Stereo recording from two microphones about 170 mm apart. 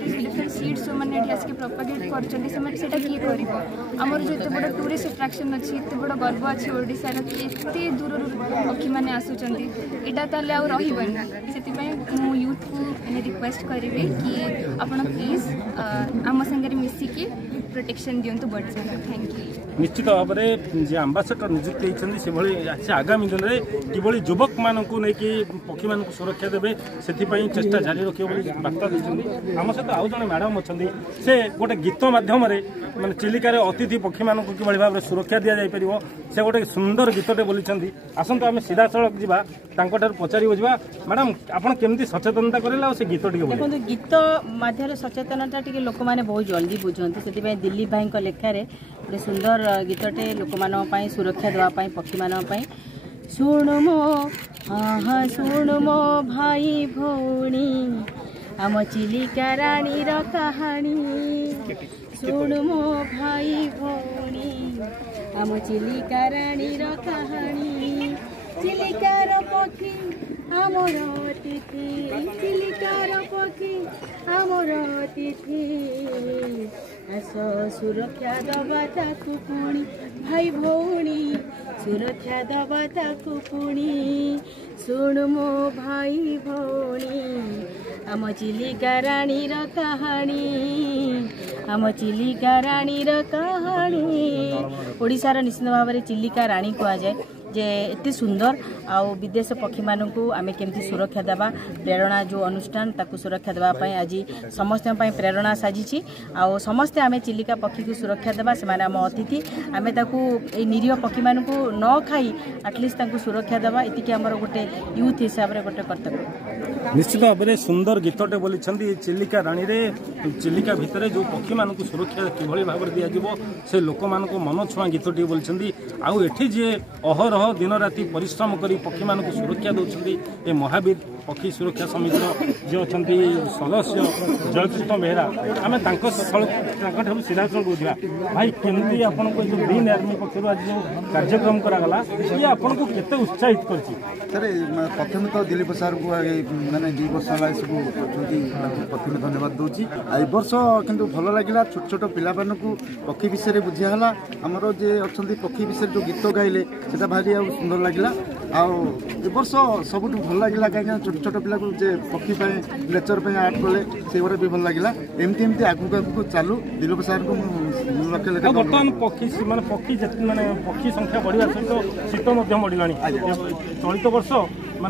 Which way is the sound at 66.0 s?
65° right (ahead or behind).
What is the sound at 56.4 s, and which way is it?
Speech, 10° left (ahead or behind).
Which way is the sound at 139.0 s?
15° left (ahead or behind).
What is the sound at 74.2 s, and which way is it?
Speech, 50° right (ahead or behind).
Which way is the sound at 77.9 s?
50° right (ahead or behind).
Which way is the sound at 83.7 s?
40° right (ahead or behind).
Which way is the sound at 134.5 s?
5° left (ahead or behind).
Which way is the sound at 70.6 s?
45° right (ahead or behind).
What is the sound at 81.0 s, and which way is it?
Speech, 65° right (ahead or behind).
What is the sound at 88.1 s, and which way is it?
Speech, 5° right (ahead or behind).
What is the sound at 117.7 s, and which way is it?
Speech, 40° right (ahead or behind).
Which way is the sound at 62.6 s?
35° right (ahead or behind).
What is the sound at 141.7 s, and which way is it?
Speech, 15° left (ahead or behind).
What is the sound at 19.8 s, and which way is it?
Speech, 30° right (ahead or behind).